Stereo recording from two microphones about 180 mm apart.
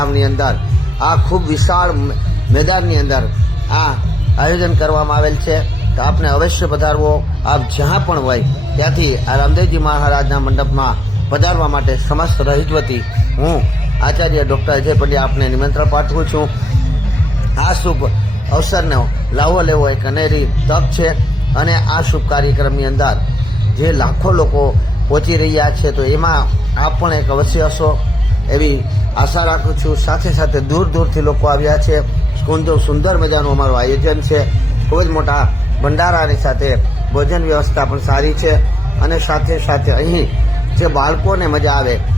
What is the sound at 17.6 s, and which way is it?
A man's voice, 30° left (ahead or behind).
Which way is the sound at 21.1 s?
25° left (ahead or behind).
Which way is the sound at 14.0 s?
25° left (ahead or behind).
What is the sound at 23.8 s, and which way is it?
A man's voice, 25° left (ahead or behind).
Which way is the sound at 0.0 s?
20° left (ahead or behind).